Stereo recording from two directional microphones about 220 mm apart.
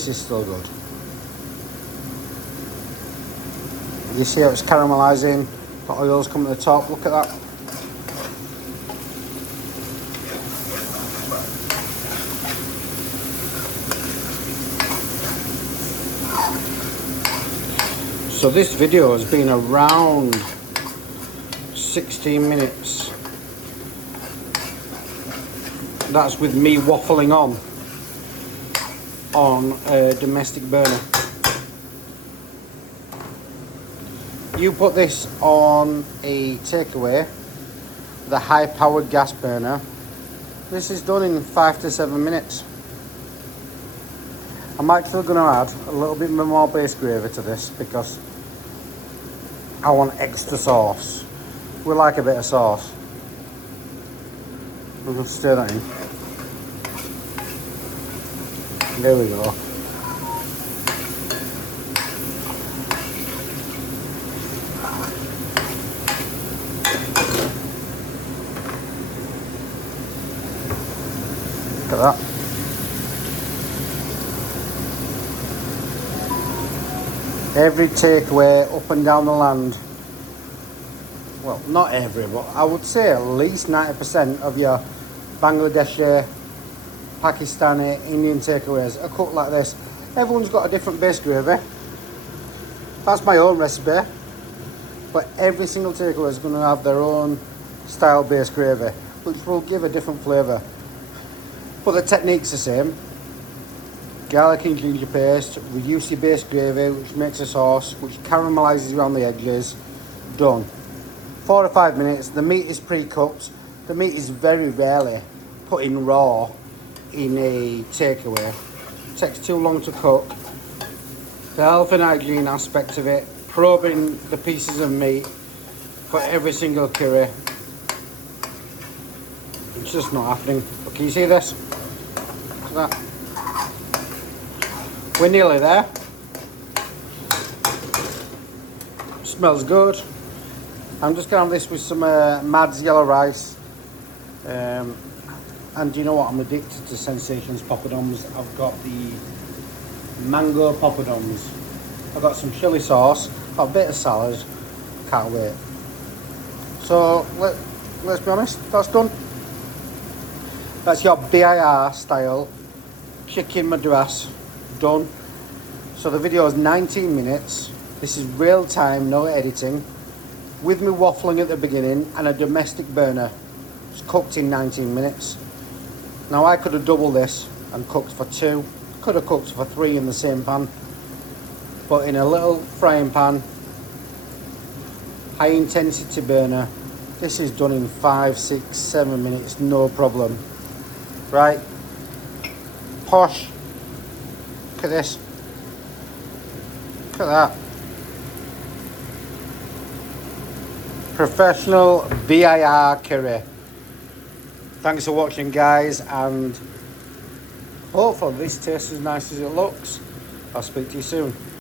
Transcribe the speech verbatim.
Still good. You see how it's caramelising, the oils coming to the top, look at that. So this video has been around sixteen minutes. That's with me waffling on. on a domestic burner. You put this on a takeaway, the high powered gas burner, this is done in five to seven minutes. I'm actually going to add a little bit more base gravy to this because I want extra sauce. We like a bit of sauce. I'm going to stir that in. There we go. Look at that. Every takeaway up and down the land, well, not every, but I would say at least ninety percent of your Bangladeshi, Pakistani, Indian takeaways are cooked like this. Everyone's got a different base gravy. That's my own recipe, but every single takeaway is going to have their own style base gravy, which will give a different flavour. But the technique's the same. Garlic and ginger paste, reduce your base gravy, which makes a sauce, which caramelises around the edges. Done. Four to five minutes. The meat is pre-cooked. The meat is very rarely put in raw in a takeaway. It takes too long to cook. The health and hygiene aspect of it, probing the pieces of meat for every single curry, it's just not happening. But can you see this? Look at that. We're nearly there. Smells good. I'm just going to have this with some uh, Mad's yellow rice. Um, And you know what? I'm addicted to Sensations poppadoms. I've got the mango poppadoms. I've got some chilli sauce, got a bit of salad. Can't wait. So let, let's be honest, that's done. That's your B I R style chicken madras done. So the video is nineteen minutes. This is real time, no editing. With me waffling at the beginning and a domestic burner. It's cooked in nineteen minutes. Now I could have doubled this and cooked for two, could have cooked for three in the same pan, but in a little frying pan, high intensity burner, this is done in five, six, seven minutes, no problem. Right, posh, look at this, look at that. Professional B I R curry. Thanks for watching, guys, and hopefully this tastes as nice as it looks. I'll speak to you soon.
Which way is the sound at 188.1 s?
20° right (ahead or behind).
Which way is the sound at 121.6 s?
25° right (ahead or behind).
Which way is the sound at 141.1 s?
25° right (ahead or behind).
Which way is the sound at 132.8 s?
20° right (ahead or behind).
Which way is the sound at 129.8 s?
30° right (ahead or behind).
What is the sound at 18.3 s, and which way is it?
Cutlery, 25° right (ahead or behind).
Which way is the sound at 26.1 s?
25° right (ahead or behind).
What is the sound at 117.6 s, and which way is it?
Speech, 20° right (ahead or behind).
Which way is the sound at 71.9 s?
15° right (ahead or behind).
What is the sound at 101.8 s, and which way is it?
Speech, 20° right (ahead or behind).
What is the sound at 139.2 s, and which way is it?
Speech, 25° right (ahead or behind).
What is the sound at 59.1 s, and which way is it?
Speech, 15° right (ahead or behind).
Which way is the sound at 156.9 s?
20° right (ahead or behind).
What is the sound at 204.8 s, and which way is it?
Speech, centre (ahead or behind).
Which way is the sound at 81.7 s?
20° right (ahead or behind).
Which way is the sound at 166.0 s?
20° right (ahead or behind).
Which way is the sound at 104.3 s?
20° right (ahead or behind).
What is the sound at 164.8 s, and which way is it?
Speech, 20° right (ahead or behind).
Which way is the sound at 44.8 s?
10° right (ahead or behind).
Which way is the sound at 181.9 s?
25° right (ahead or behind).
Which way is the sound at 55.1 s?
15° right (ahead or behind).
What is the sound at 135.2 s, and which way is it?
Speech, 25° right (ahead or behind).